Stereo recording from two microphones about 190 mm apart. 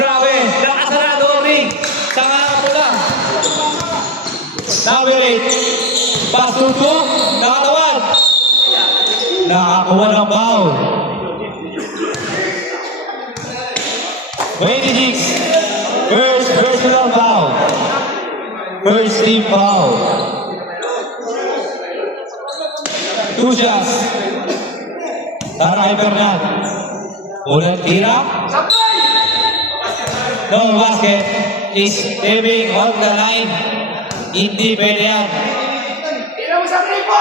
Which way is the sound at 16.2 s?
30° right (ahead or behind).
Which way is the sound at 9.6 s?
30° right (ahead or behind).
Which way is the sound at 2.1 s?
35° right (ahead or behind).